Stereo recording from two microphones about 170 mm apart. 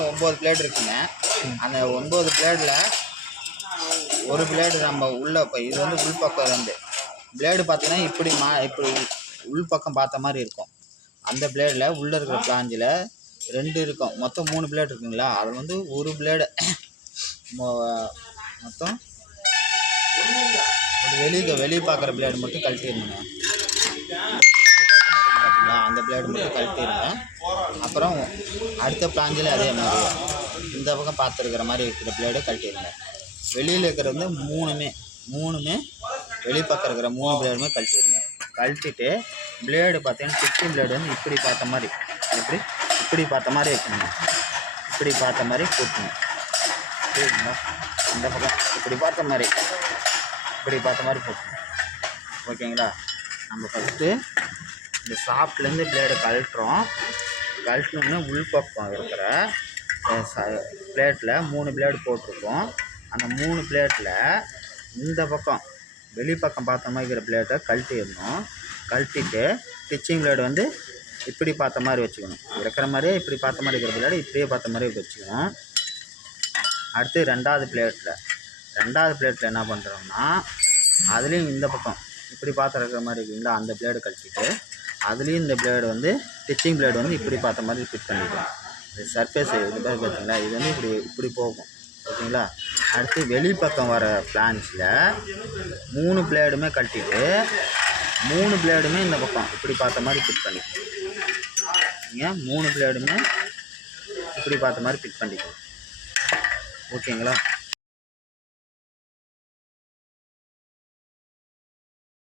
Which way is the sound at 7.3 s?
55° right (ahead or behind).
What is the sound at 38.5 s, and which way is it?
Speech, 70° right (ahead or behind).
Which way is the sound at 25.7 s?
55° right (ahead or behind).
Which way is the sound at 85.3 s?
45° right (ahead or behind).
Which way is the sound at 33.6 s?
50° right (ahead or behind).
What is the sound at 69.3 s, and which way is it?
Speech, 50° right (ahead or behind).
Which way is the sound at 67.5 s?
40° right (ahead or behind).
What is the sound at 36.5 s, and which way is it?
Speech, 50° right (ahead or behind).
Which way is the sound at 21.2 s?
55° right (ahead or behind).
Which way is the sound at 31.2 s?
45° right (ahead or behind).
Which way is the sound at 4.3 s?
45° right (ahead or behind).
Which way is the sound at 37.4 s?
45° right (ahead or behind).